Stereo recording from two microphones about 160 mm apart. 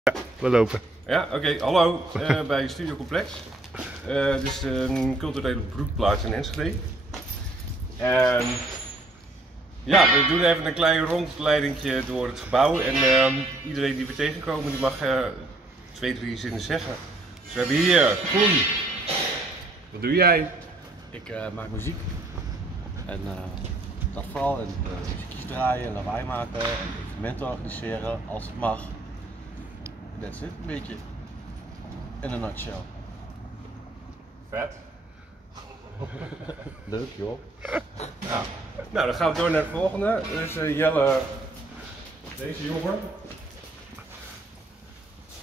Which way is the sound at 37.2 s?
10° left (ahead or behind).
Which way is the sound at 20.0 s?
75° right (ahead or behind).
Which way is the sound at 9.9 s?
5° right (ahead or behind).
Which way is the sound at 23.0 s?
10° left (ahead or behind).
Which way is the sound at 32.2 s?
10° left (ahead or behind).